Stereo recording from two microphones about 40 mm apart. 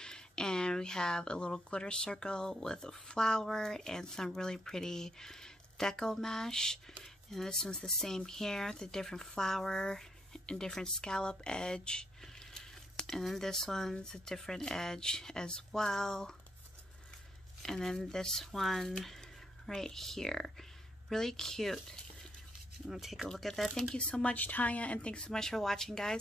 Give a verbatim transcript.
And we have a little glitter circle with a flower and some really pretty deco mesh. And this one's the same here, the different flower and different scallop edge. And then this one's a different edge as well. And then this one right here. Really cute. I'm gonna take a look at that. Thank you so much, Tanya, and thanks so much for watching, guys.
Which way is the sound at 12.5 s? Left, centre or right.
Centre.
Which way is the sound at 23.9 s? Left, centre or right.
Left.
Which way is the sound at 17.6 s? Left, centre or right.
Centre.